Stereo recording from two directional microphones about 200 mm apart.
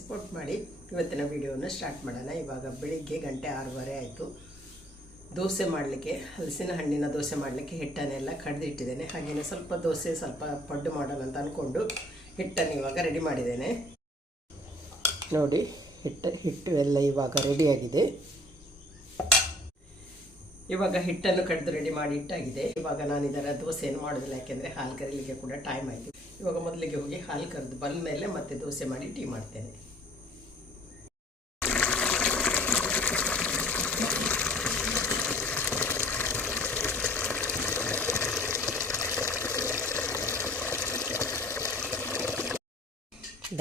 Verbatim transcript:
Support ಮಾಡಿ ಇವತ್ತಿನ ವಿಡಿಯೋನ ಸ್ಟಾರ್ಟ್ ಮಾಡೋಣ. ಇವಾಗ ಬೆಳಿಗ್ಗೆ ಗಂಟೆ ಆರೂವರೆ ಆಯಿತು. ದೋಸೆ ಮಾಡಲಿಕ್ಕೆ ಹಲಸಿನ ಹಣ್ಣಿನ ದೋಸೆ ಮಾಡಲಿಕ್ಕೆ ಹಿಟ್ಟನ್ನೆಲ್ಲ ಕಡ್ದಿಟ್ಟಿದ್ದೇನೆ. ಹಾಗೆಯೇ ಸ್ವಲ್ಪ ದೋಸೆ ಸ್ವಲ್ಪ ಪಡ್ಡು ಮಾಡೋಣ ಅಂತ ಅಂದ್ಕೊಂಡು ಹಿಟ್ಟನ್ನು ಇವಾಗ ರೆಡಿ ಮಾಡಿದ್ದೇನೆ. ನೋಡಿ ಹಿಟ್ಟು ಹಿಟ್ಟು ಎಲ್ಲ ಇವಾಗ ರೆಡಿಯಾಗಿದೆ. ಇವಾಗ ಹಿಟ್ಟನ್ನು ಕಡ್ದು ರೆಡಿ ಮಾಡಿ ಇಟ್ಟಾಗಿದೆ. ಇವಾಗ ನಾನು ಇದರ ದೋಸೆಯನ್ನು ಮಾಡೋದಿಲ್ಲ, ಯಾಕೆಂದರೆ ಹಾಲು ಕರೀಲಿಕ್ಕೆ ಕೂಡ ಟೈಮ್ ಆಯಿತು. ಇವಾಗ ಮೊದಲಿಗೆ ಹೋಗಿ ಹಾಲು ಕರೆದು ಬಂದ ಮೇಲೆ ಮತ್ತೆ ದೋಸೆ ಮಾಡಿ ಟೀ ಮಾಡ್ತೇನೆ.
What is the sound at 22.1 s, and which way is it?
Speech, centre (ahead or behind).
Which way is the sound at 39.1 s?
15° left (ahead or behind).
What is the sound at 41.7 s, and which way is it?
Water, 5° left (ahead or behind).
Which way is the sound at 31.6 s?
5° left (ahead or behind).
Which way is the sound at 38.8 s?
15° left (ahead or behind).